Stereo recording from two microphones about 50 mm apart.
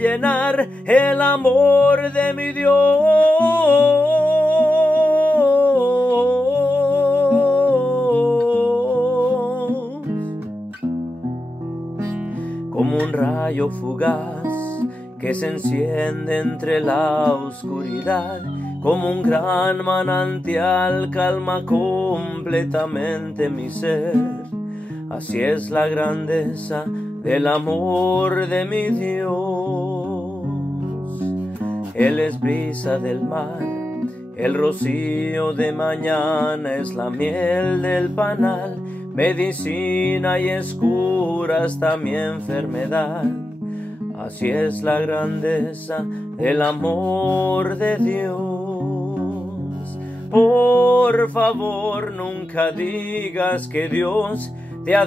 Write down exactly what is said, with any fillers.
llenar el amor de mi Dios. Como un rayo fugaz que se enciende entre la oscuridad, como un gran manantial calma completamente mi ser. Así es la grandeza del amor de mi Dios. Él es brisa del mar, el rocío de mañana, es la miel del panal, medicina y es cura hasta mi enfermedad. Así es la grandeza del amor de Dios. Por favor, nunca digas que Dios te ha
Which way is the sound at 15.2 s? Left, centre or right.
Left.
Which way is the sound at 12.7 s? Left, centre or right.
Left.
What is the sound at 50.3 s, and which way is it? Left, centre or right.
Music, left.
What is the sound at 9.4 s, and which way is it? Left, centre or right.
Music, left.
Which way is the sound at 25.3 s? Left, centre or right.
Left.